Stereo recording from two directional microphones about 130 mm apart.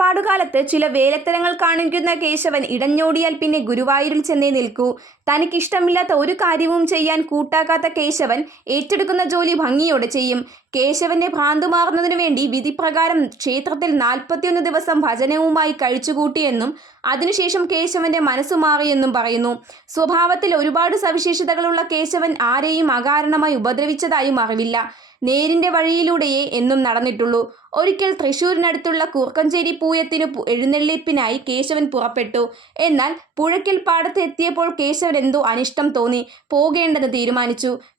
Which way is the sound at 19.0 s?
35° right (ahead or behind).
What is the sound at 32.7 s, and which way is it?
A woman's voice, 30° right (ahead or behind).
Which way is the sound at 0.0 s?
15° right (ahead or behind).